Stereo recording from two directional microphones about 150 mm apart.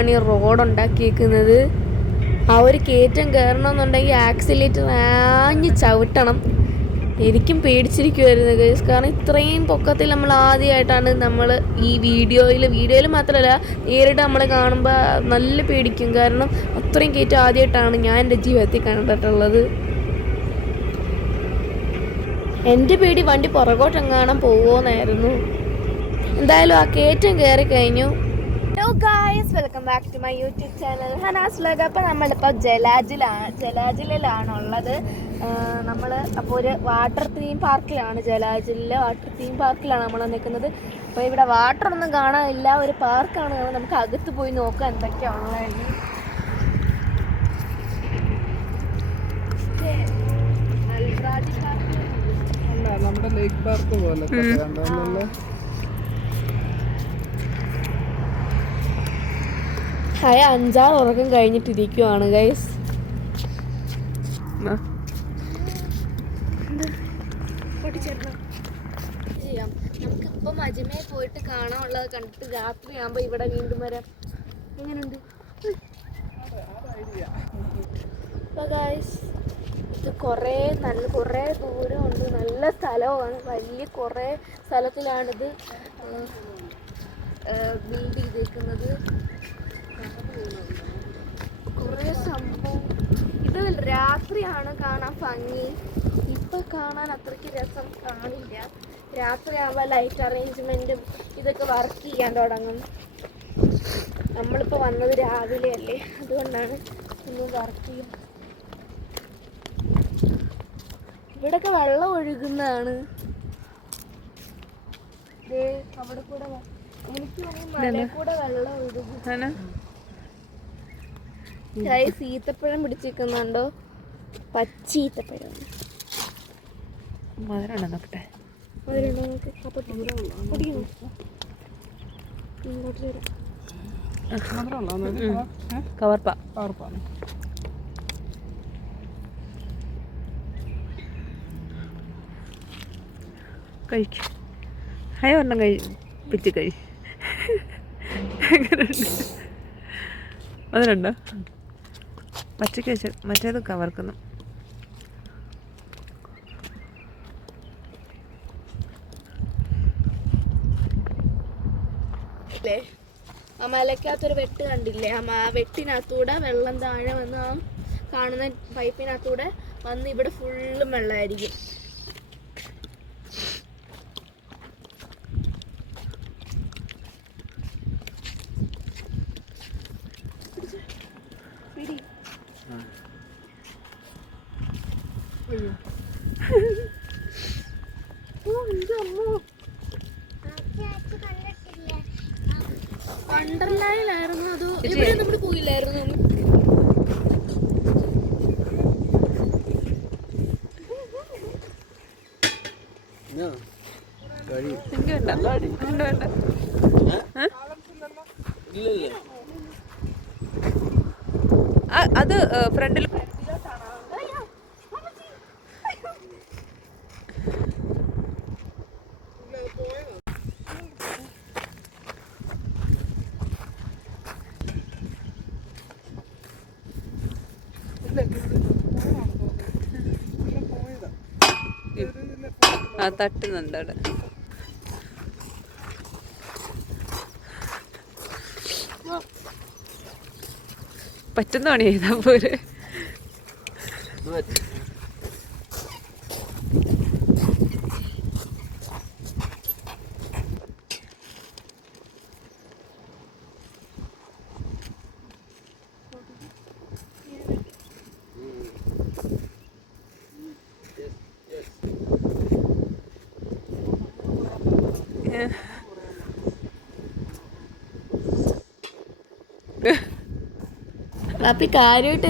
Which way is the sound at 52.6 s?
40° left (ahead or behind).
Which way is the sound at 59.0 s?
60° right (ahead or behind).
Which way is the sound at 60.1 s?
55° left (ahead or behind).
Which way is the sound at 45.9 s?
75° right (ahead or behind).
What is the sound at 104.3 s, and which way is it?
Speech, 45° left (ahead or behind).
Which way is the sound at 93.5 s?
15° left (ahead or behind).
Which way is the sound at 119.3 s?
5° right (ahead or behind).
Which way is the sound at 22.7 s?
45° left (ahead or behind).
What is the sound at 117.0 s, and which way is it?
Speech, 40° left (ahead or behind).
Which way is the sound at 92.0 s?
20° left (ahead or behind).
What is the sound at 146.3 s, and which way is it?
Gasp, 15° right (ahead or behind).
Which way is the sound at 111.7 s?
35° left (ahead or behind).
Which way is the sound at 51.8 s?
30° left (ahead or behind).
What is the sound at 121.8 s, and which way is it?
Speech, 55° left (ahead or behind).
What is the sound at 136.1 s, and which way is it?
Speech, 25° right (ahead or behind).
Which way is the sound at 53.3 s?
45° left (ahead or behind).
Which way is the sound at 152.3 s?
Centre (ahead or behind).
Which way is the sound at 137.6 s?
70° right (ahead or behind).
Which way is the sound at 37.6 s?
45° right (ahead or behind).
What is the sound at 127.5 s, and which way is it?
Speech, 10° right (ahead or behind).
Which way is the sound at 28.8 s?
45° right (ahead or behind).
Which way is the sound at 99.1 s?
25° left (ahead or behind).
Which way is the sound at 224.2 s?
5° right (ahead or behind).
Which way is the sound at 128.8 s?
45° left (ahead or behind).